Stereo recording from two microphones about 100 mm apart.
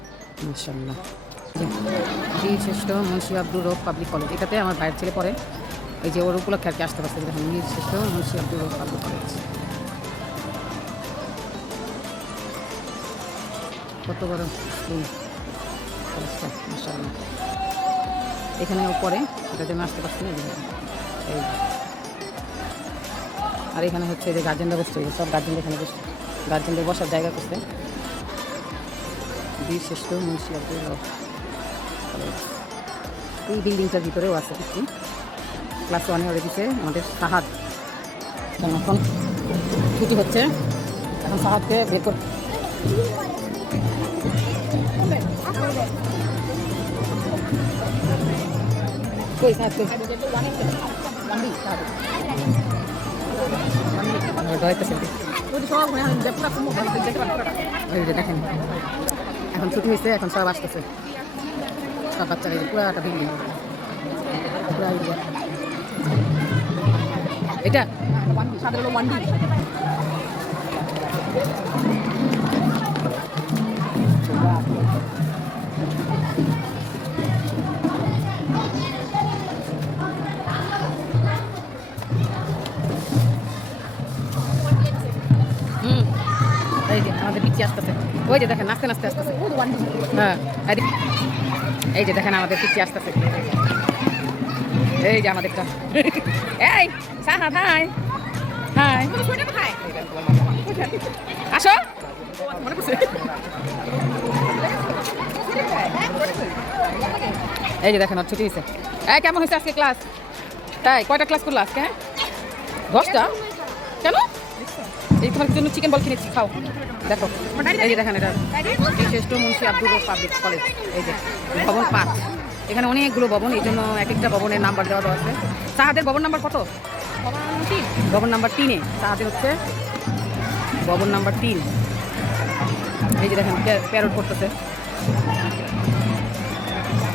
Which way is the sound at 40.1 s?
30° right (ahead or behind).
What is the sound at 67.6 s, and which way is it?
Speech, centre (ahead or behind).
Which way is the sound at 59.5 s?
30° left (ahead or behind).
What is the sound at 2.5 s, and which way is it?
Speech, centre (ahead or behind).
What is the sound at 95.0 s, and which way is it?
Speech, centre (ahead or behind).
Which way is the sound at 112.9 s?
Centre (ahead or behind).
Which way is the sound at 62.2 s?
40° left (ahead or behind).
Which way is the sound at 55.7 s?
30° right (ahead or behind).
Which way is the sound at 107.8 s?
5° right (ahead or behind).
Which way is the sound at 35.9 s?
20° left (ahead or behind).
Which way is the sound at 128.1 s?
30° left (ahead or behind).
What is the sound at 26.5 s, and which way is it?
Speech, 5° right (ahead or behind).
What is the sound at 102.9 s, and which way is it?
Speech, 15° right (ahead or behind).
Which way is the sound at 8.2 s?
Centre (ahead or behind).